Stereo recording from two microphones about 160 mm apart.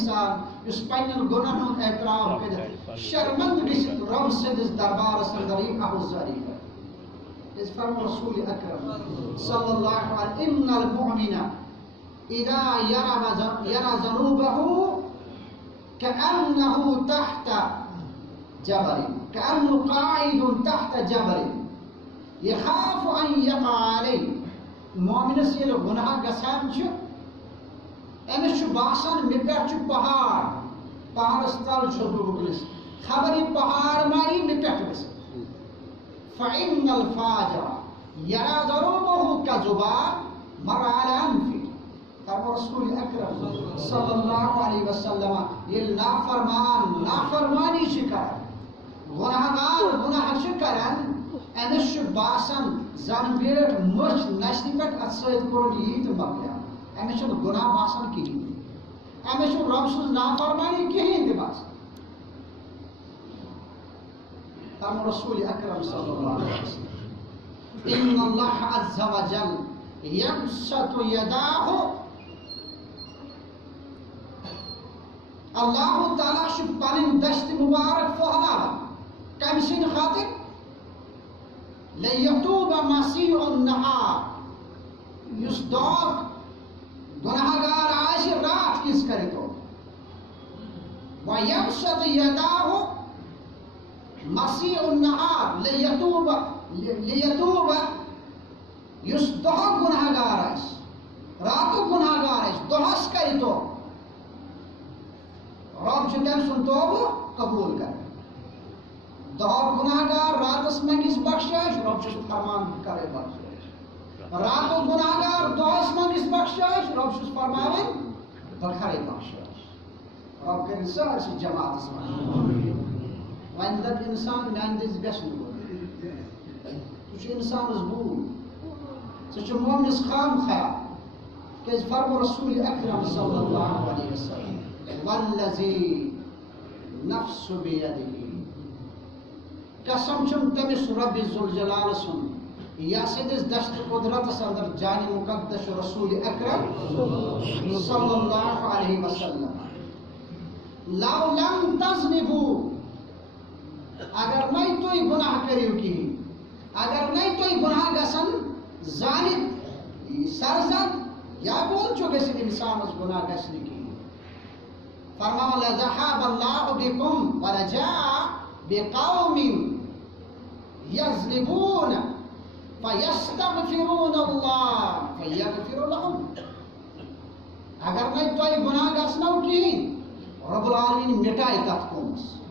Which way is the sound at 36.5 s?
45° right (ahead or behind).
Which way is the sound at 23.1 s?
45° right (ahead or behind).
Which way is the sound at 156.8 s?
45° right (ahead or behind).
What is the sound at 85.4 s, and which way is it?
A woman's voice, 45° right (ahead or behind).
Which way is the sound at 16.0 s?
45° right (ahead or behind).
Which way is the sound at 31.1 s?
45° right (ahead or behind).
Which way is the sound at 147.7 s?
45° right (ahead or behind).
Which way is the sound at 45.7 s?
45° right (ahead or behind).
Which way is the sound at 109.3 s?
45° right (ahead or behind).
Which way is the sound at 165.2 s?
45° right (ahead or behind).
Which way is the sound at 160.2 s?
45° right (ahead or behind).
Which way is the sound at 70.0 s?
45° right (ahead or behind).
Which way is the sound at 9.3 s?
45° right (ahead or behind).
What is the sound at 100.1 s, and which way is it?
A woman's voice, 45° right (ahead or behind).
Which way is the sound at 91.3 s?
45° right (ahead or behind).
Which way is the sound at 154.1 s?
45° right (ahead or behind).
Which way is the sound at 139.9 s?
45° right (ahead or behind).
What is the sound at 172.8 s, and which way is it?
A man's voice, 45° right (ahead or behind).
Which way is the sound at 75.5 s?
45° right (ahead or behind).